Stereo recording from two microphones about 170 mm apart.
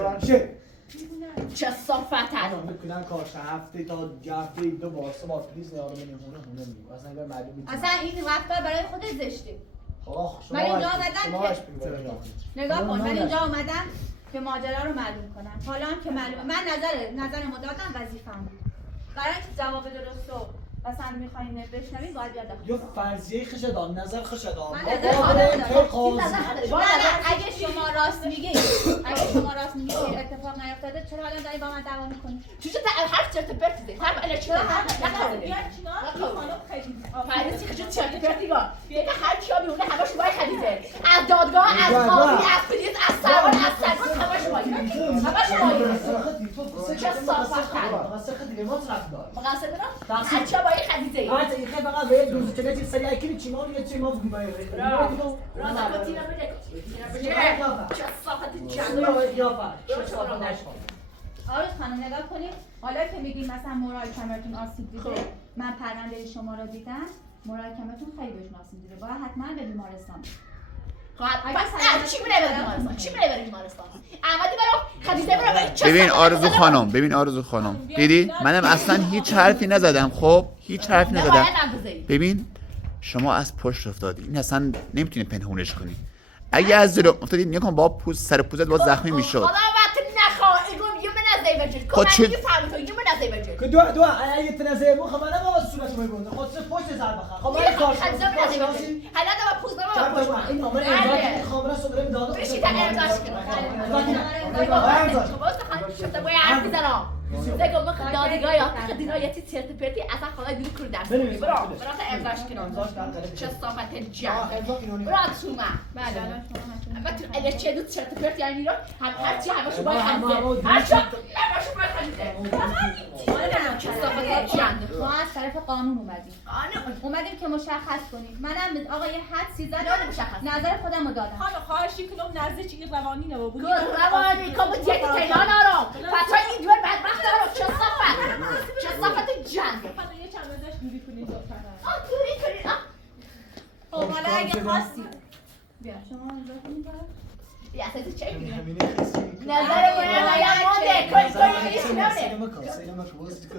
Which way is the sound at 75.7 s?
10° right (ahead or behind).